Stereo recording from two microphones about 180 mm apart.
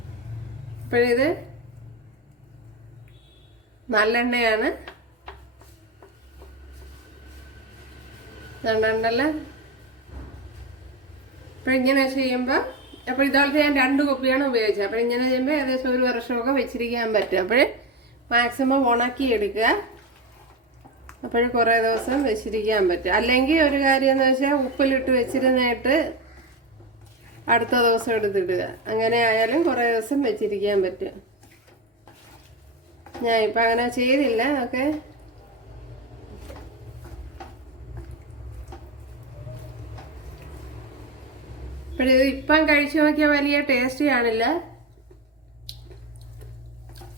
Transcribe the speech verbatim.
ഇപ്പോഴിത് നല്ലെണ്ണയാണ്. രണ്ടെണ്ണല്ല അപ്പോൾ ഇങ്ങനെ ചെയ്യുമ്പോൾ അപ്പോൾ ഇതുപോലത്തെ ഞാൻ രണ്ട് കുപ്പിയാണ് ഉപയോഗിച്ചത്. അപ്പോൾ ഇങ്ങനെ ചെയ്യുമ്പോൾ ഏകദേശം ഒരു വർഷമൊക്കെ വെച്ചിരിക്കാൻ പറ്റും. അപ്പോൾ മാക്സിമം ഉണക്കി എടുക്കുക. അപ്പോൾ കുറേ ദിവസം വെച്ചിരിക്കാൻ പറ്റും. അല്ലെങ്കിൽ ഒരു കാര്യം എന്ന് വെച്ചാൽ ഉപ്പിലിട്ട് വെച്ചിരുന്നിട്ട് അടുത്ത ദിവസം എടുത്തിടുക. അങ്ങനെ ആയാലും കുറേ ദിവസം വെച്ചിരിക്കാൻ പറ്റും. ഞാൻ ഇപ്പം അങ്ങനെ ചെയ്തില്ല. ഓക്കെ, പക്ഷേ ഇത് ഇപ്പം കഴിച്ചു നോക്കിയാൽ വലിയ ടേസ്റ്റ് കാണില്ല.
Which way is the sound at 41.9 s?
55° right (ahead or behind).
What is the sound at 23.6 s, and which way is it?
A woman's voice, 50° right (ahead or behind).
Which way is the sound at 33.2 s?
50° right (ahead or behind).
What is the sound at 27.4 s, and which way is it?
A woman's voice, 45° right (ahead or behind).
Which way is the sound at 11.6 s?
70° right (ahead or behind).